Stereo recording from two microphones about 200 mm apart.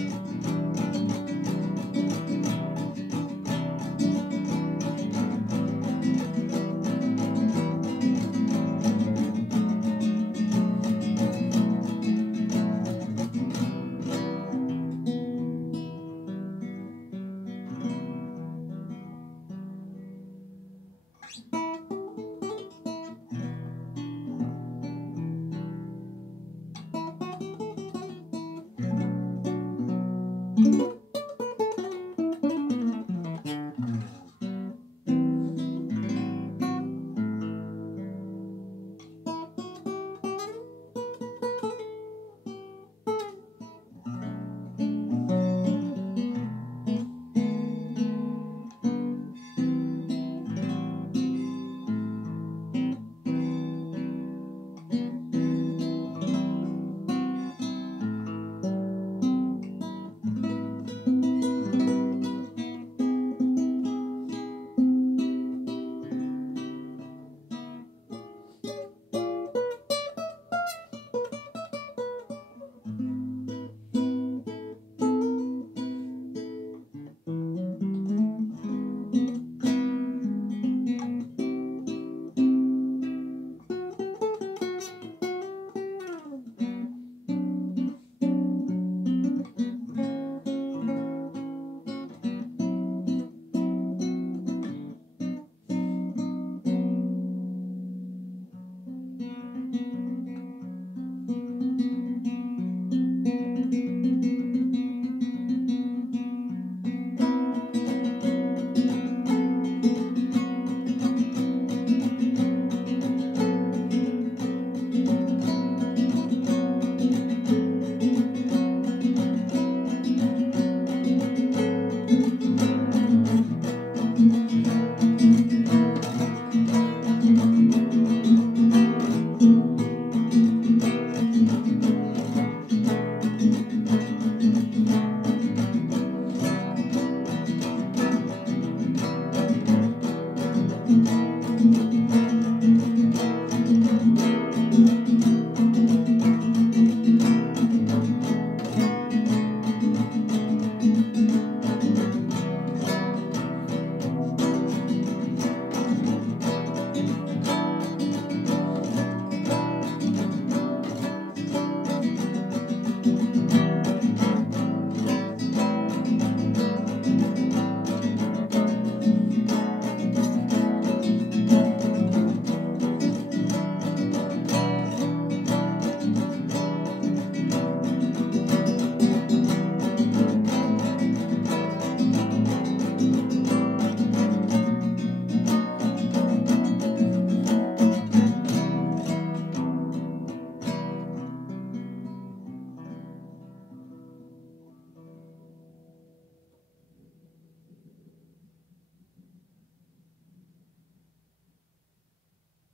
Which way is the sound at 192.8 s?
30° left (ahead or behind).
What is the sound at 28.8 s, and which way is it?
Music, 25° left (ahead or behind).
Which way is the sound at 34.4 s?
20° left (ahead or behind).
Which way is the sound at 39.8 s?
35° left (ahead or behind).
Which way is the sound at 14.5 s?
25° left (ahead or behind).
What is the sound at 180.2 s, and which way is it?
Music, 35° left (ahead or behind).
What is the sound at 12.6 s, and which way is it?
Music, 15° left (ahead or behind).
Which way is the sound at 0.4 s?
30° left (ahead or behind).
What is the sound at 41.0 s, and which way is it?
Music, 60° left (ahead or behind).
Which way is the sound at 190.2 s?
30° left (ahead or behind).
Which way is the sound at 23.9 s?
30° left (ahead or behind).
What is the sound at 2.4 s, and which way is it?
Music, 20° left (ahead or behind).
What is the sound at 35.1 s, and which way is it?
Guitar, 30° left (ahead or behind).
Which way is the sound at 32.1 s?
30° left (ahead or behind).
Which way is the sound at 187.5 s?
40° left (ahead or behind).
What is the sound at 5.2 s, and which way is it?
Music, 35° left (ahead or behind).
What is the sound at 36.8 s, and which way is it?
Music, 25° left (ahead or behind).